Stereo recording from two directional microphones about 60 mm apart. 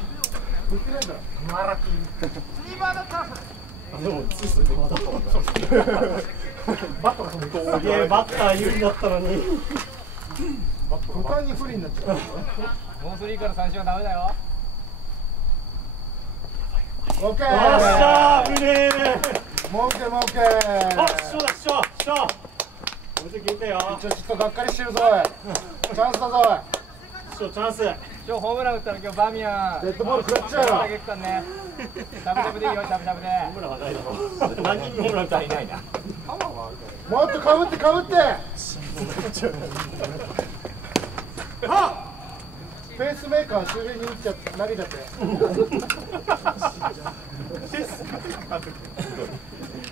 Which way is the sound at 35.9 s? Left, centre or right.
Right.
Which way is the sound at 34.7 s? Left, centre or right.
Right.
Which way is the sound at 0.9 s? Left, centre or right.
Right.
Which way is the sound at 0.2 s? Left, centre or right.
Right.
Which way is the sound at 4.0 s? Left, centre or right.
Right.